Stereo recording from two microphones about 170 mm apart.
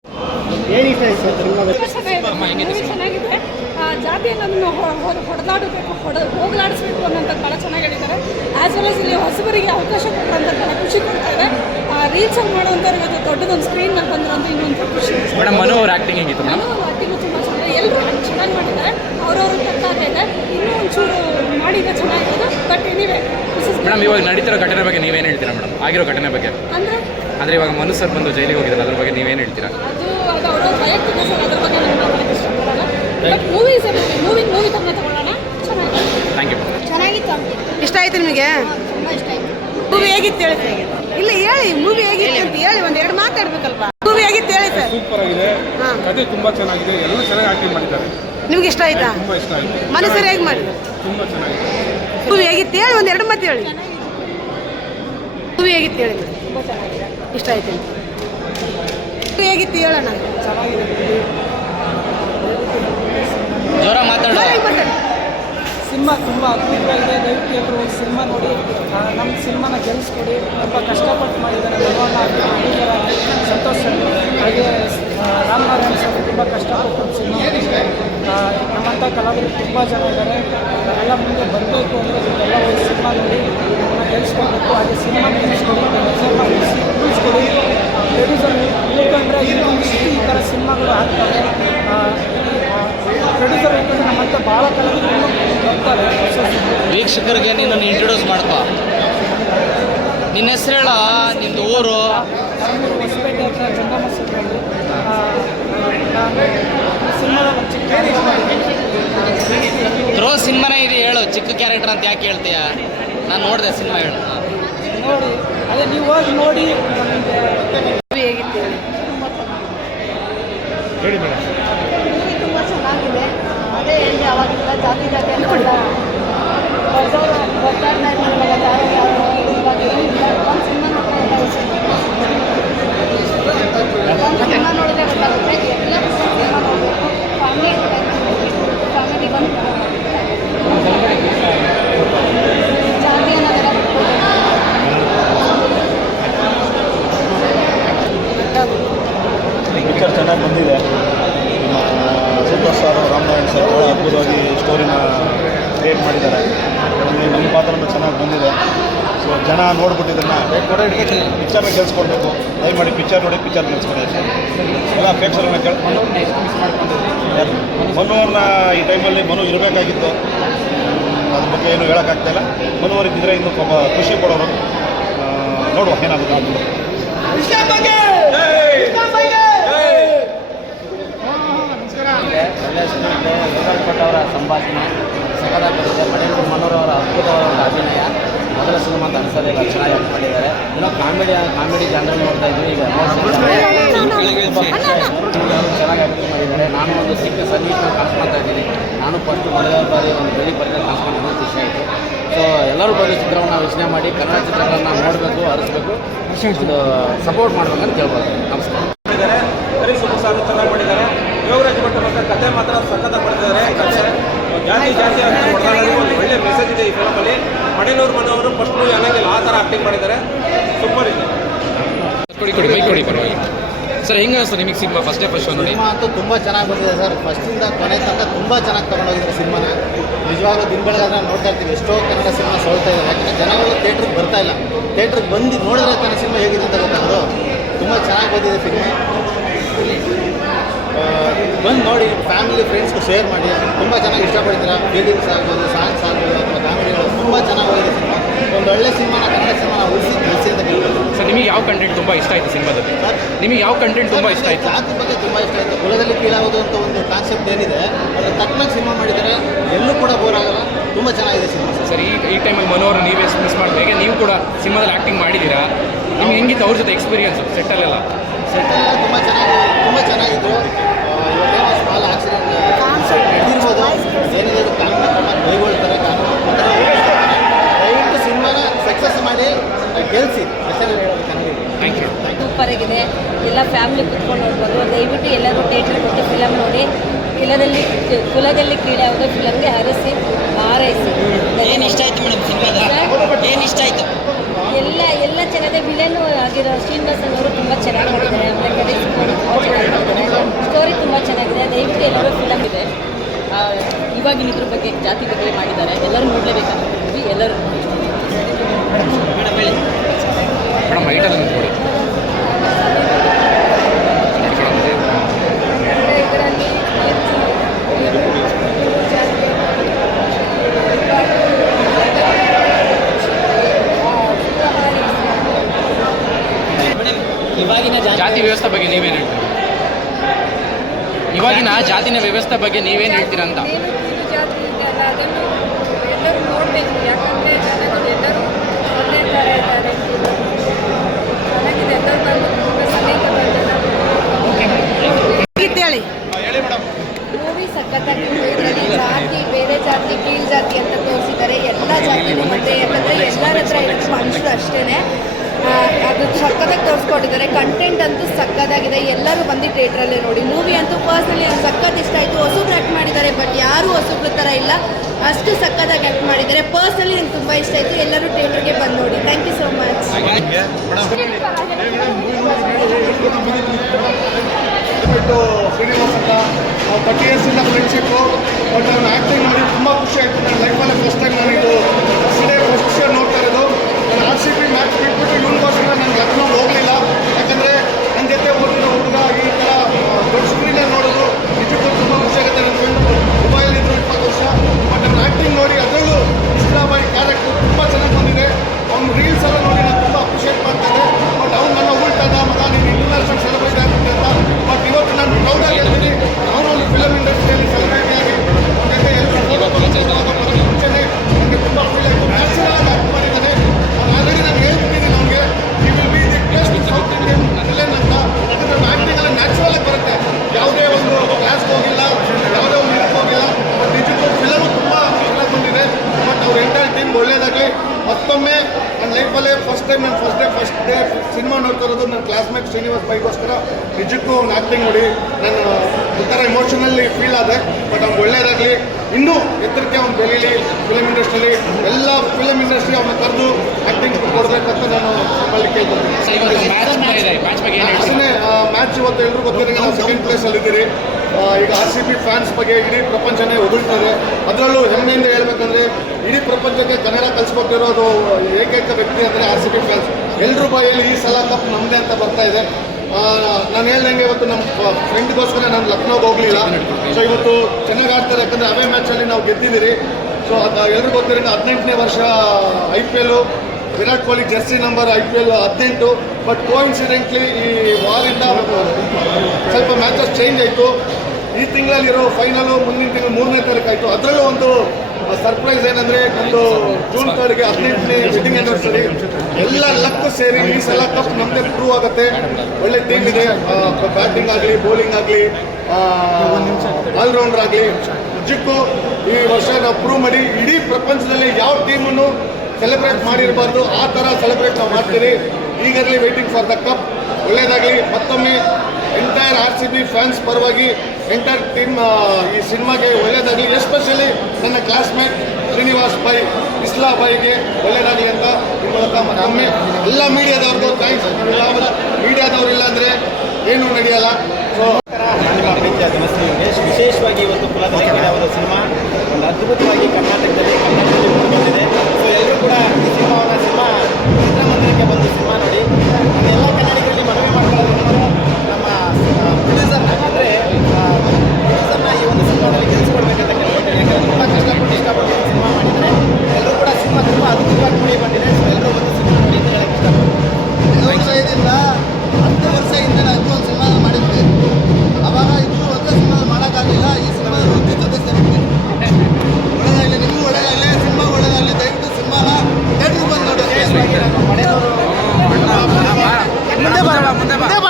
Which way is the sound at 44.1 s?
Centre (ahead or behind).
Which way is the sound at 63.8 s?
45° left (ahead or behind).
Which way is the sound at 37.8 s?
5° left (ahead or behind).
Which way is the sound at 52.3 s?
10° left (ahead or behind).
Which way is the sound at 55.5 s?
5° left (ahead or behind).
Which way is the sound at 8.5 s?
30° left (ahead or behind).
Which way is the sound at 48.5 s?
Centre (ahead or behind).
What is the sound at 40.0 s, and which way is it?
A woman's voice, centre (ahead or behind).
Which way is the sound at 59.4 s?
15° right (ahead or behind).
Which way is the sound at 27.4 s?
25° left (ahead or behind).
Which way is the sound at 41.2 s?
10° right (ahead or behind).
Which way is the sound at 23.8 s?
30° left (ahead or behind).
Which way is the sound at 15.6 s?
30° left (ahead or behind).